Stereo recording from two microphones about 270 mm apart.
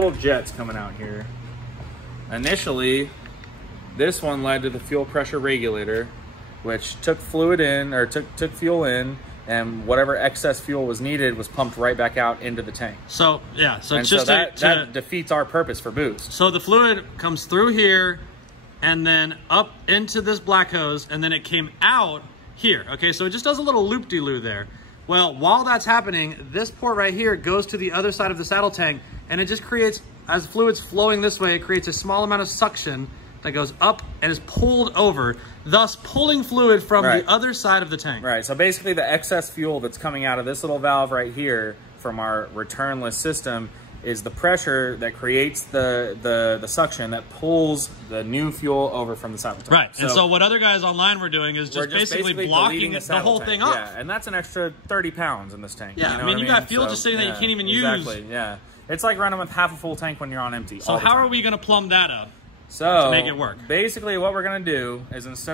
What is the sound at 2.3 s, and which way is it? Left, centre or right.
Speech, centre.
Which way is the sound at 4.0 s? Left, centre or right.
Centre.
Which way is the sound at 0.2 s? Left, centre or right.
Centre.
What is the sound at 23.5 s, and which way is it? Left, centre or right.
Speech, centre.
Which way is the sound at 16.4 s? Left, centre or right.
Centre.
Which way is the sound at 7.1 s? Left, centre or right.
Centre.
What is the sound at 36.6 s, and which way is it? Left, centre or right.
Speech, centre.